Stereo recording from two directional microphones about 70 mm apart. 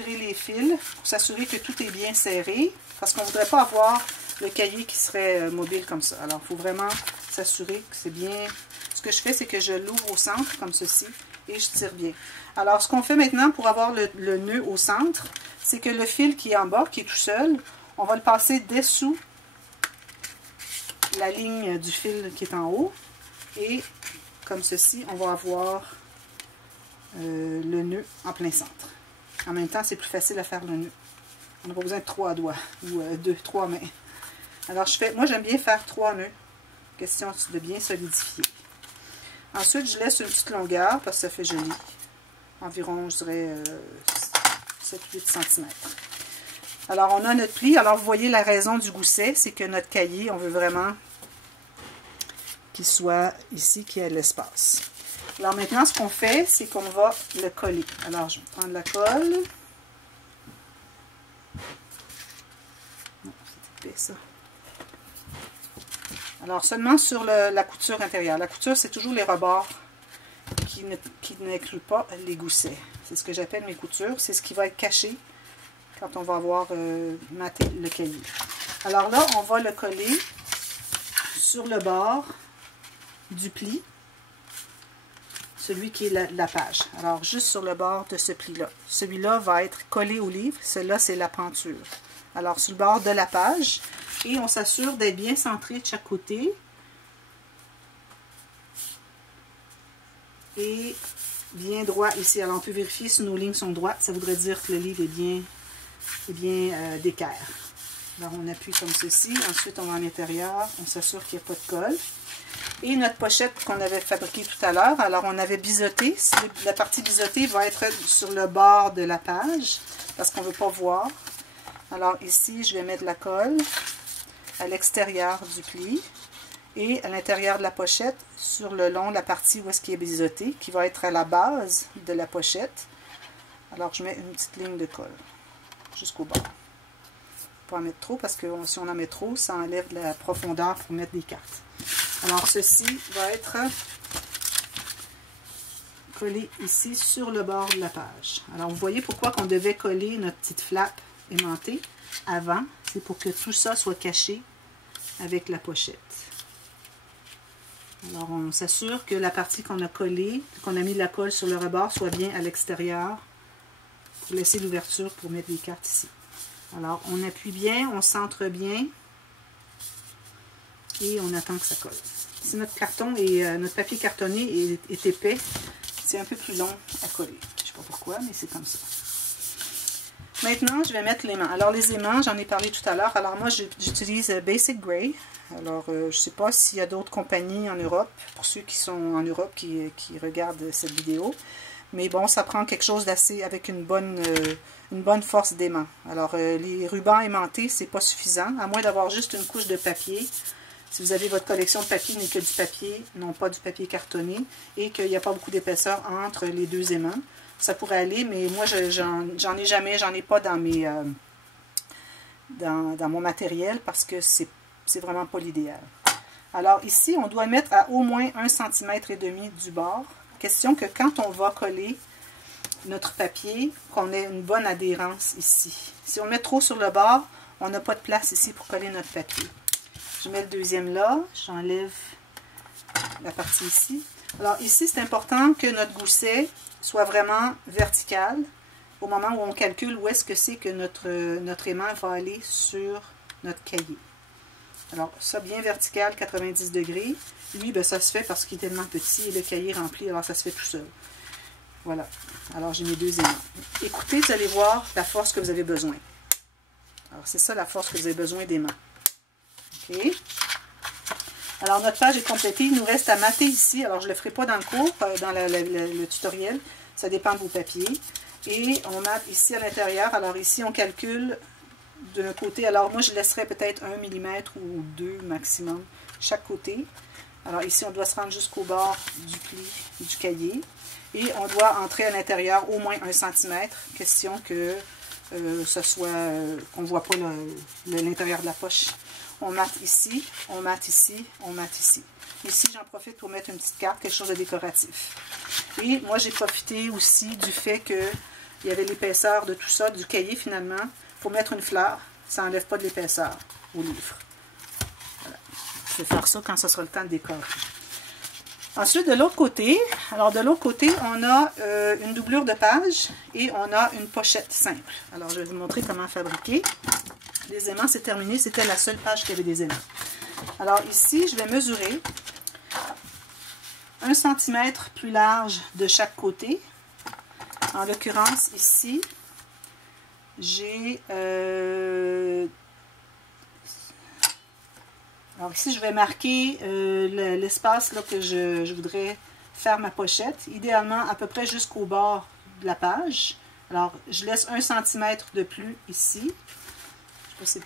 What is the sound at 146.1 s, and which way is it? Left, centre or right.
Speech, right.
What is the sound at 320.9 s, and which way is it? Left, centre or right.
Speech, right.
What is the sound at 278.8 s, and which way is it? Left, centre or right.
Speech, centre.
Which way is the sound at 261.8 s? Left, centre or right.
Right.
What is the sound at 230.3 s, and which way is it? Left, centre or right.
Speech, right.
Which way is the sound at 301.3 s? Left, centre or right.
Right.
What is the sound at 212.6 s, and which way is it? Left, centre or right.
Speech, right.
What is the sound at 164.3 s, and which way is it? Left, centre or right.
Speech, centre.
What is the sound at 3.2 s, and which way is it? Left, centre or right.
Speech, centre.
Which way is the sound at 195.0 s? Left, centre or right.
Right.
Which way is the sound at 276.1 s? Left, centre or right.
Right.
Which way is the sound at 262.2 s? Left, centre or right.
Centre.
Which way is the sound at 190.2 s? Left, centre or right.
Right.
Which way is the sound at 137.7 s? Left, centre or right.
Right.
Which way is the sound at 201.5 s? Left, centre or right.
Centre.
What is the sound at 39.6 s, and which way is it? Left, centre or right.
Speech, right.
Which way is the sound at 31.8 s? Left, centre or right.
Right.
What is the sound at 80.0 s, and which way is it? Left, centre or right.
Stir, centre.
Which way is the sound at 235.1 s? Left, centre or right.
Right.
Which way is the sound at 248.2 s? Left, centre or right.
Centre.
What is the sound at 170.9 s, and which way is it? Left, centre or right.
Speech, centre.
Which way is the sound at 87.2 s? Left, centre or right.
Right.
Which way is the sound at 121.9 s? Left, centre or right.
Right.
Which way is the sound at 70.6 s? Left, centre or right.
Right.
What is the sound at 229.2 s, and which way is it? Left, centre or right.
Speech, centre.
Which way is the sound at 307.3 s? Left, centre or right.
Centre.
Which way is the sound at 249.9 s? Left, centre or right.
Right.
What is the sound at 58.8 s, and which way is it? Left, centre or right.
Speech, centre.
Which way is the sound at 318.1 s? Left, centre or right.
Right.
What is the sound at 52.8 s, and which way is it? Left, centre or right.
Speech, right.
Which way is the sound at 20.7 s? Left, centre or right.
Centre.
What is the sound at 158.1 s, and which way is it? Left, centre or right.
Speech, centre.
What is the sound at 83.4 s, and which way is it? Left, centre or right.
Speech, right.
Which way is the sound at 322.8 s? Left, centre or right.
Centre.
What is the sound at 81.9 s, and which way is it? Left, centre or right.
Speech, right.